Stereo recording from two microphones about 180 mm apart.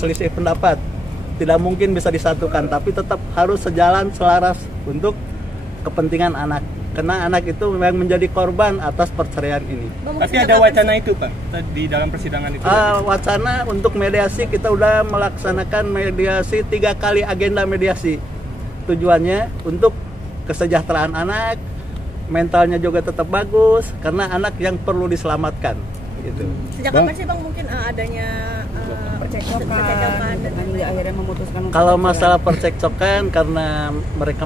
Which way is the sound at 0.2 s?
5° right (ahead or behind).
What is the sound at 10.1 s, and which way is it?
Speech, 65° right (ahead or behind).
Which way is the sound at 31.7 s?
5° right (ahead or behind).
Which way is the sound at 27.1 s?
60° right (ahead or behind).